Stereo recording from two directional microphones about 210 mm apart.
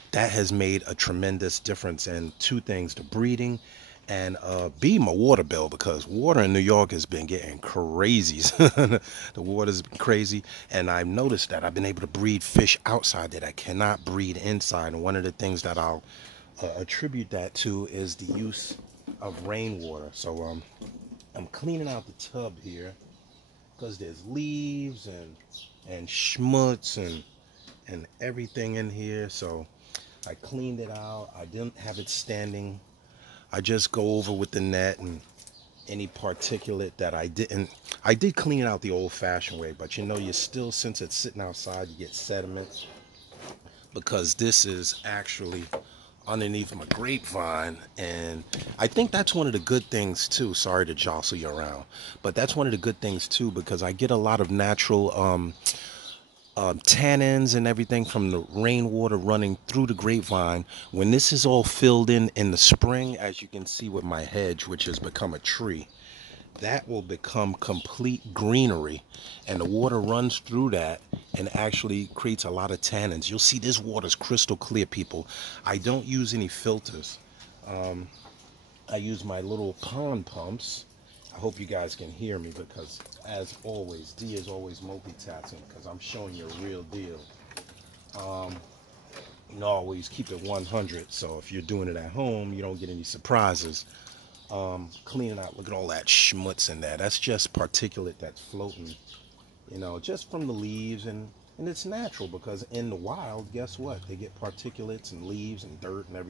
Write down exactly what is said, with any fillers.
that has made a tremendous difference in two things: the breeding and uh, B, my water bill, because water in New York has been getting crazy. The water's been crazy, and I've noticed that I've been able to breed fish outside that I cannot breed inside. And one of the things that I'll uh, attribute that to is the use of rainwater. So um, I'm cleaning out the tub here because there's leaves and and schmutz and and everything in here. So I cleaned it out. I didn't have it standing. I just go over with the net and any particulate that I didn't. I did clean it out the old-fashioned way, but you know, you still, since it's sitting outside, you get sediment, because this is actually underneath my grapevine. And I think that's one of the good things too. Sorry to jostle you around, but that's one of the good things too, because I get a lot of natural um Um, tannins and everything from the rainwater running through the grapevine. When this is all filled in in the spring, as you can see with my hedge, which has become a tree, that will become complete greenery, and the water runs through that and actually creates a lot of tannins. You'll see this water's crystal clear, people. I don't use any filters. um, I use my little pond pumps. I hope you guys can hear me, because as always, D is always multitasking, because I'm showing you a real deal. Um, you know, always keep it one hundred. So if you're doing it at home, you don't get any surprises. Um, cleaning out, look at all that schmutz in there. That's just particulate that's floating, you know, just from the leaves. And, and it's natural, because in the wild, guess what? They get particulates and leaves and dirt and everything.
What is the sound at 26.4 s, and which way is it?
Speech, 50° right (ahead or behind).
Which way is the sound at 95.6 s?
55° right (ahead or behind).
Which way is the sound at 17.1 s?
20° right (ahead or behind).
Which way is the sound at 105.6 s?
20° right (ahead or behind).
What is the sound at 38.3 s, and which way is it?
Speech, 45° right (ahead or behind).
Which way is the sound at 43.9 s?
45° right (ahead or behind).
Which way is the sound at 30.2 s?
35° right (ahead or behind).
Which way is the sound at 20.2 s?
30° right (ahead or behind).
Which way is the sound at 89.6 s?
25° right (ahead or behind).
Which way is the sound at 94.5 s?
25° right (ahead or behind).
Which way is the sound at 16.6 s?
35° right (ahead or behind).